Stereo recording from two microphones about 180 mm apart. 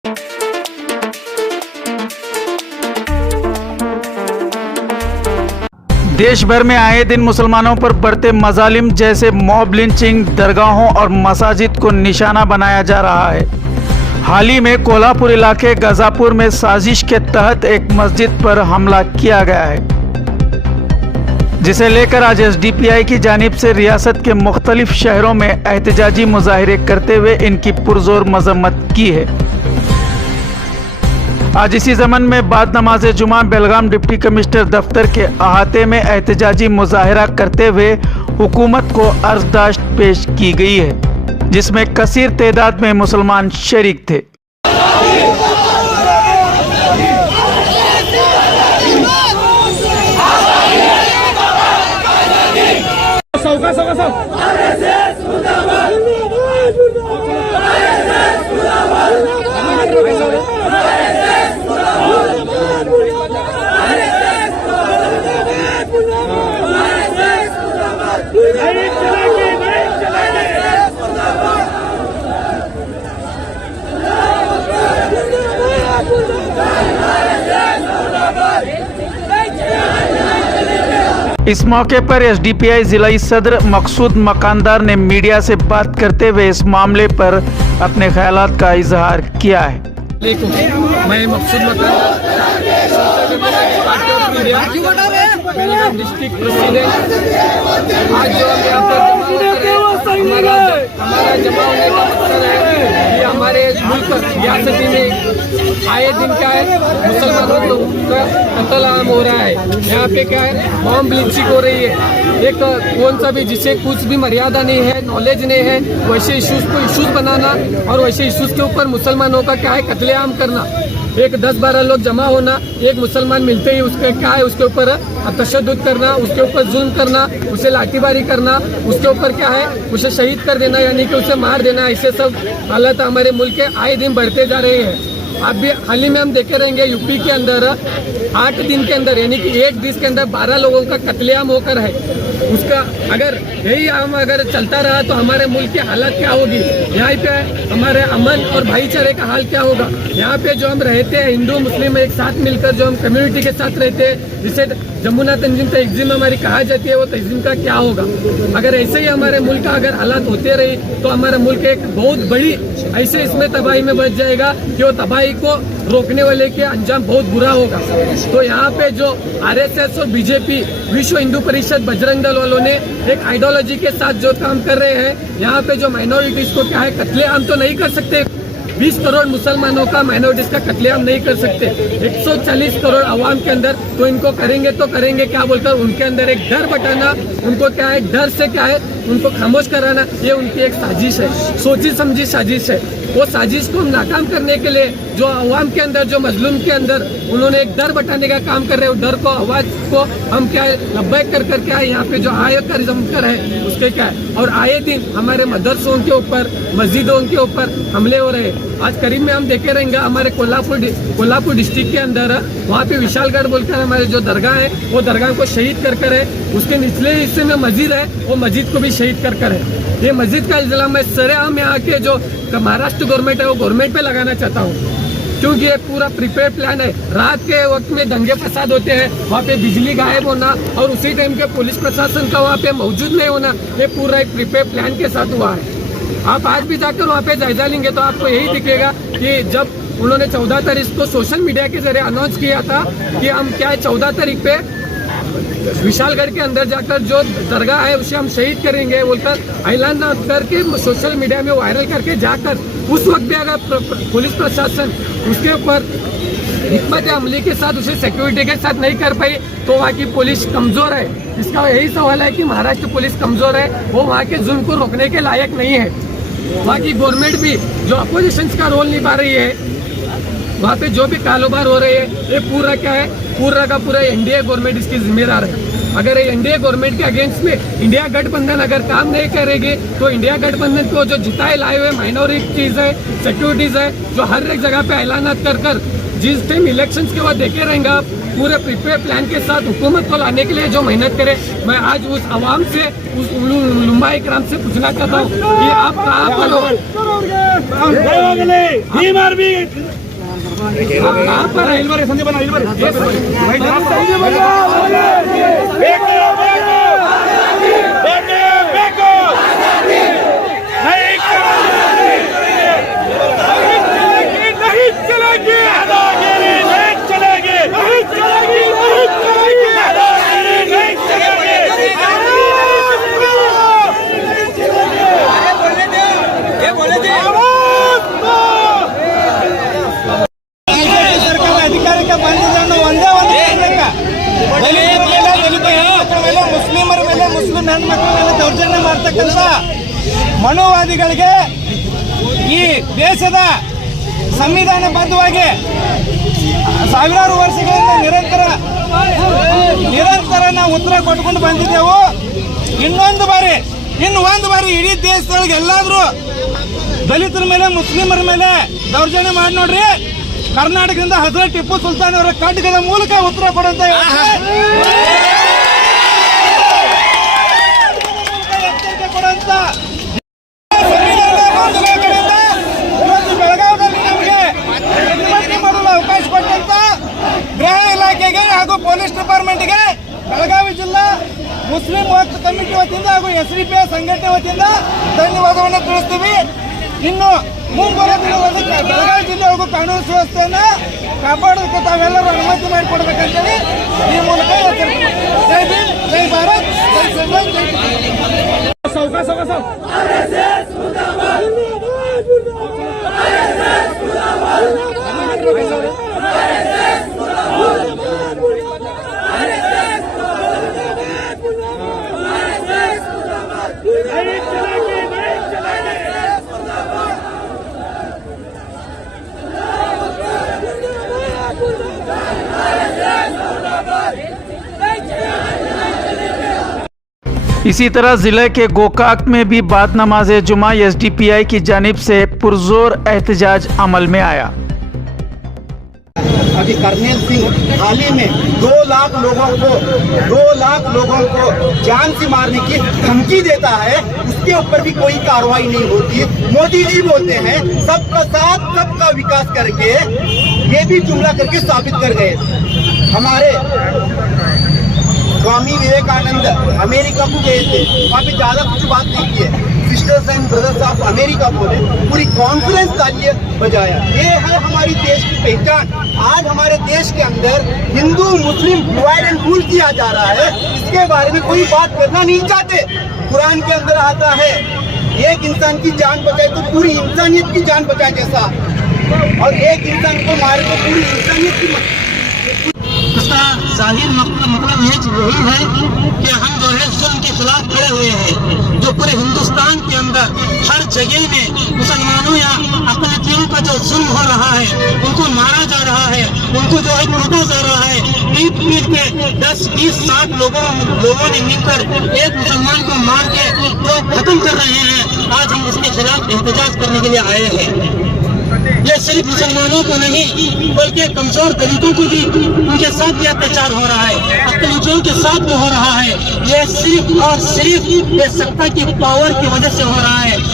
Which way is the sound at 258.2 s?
Centre (ahead or behind).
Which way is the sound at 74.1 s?
Centre (ahead or behind).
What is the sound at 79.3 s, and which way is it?
Speech, centre (ahead or behind).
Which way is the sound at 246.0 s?
15° right (ahead or behind).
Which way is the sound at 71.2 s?
Centre (ahead or behind).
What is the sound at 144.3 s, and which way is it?
Speech, 10° right (ahead or behind).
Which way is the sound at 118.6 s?
25° right (ahead or behind).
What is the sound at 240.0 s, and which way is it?
Speech, 5° right (ahead or behind).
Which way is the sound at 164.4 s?
15° right (ahead or behind).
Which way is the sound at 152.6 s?
15° right (ahead or behind).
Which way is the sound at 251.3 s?
15° right (ahead or behind).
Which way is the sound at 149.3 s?
15° right (ahead or behind).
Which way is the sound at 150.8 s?
20° right (ahead or behind).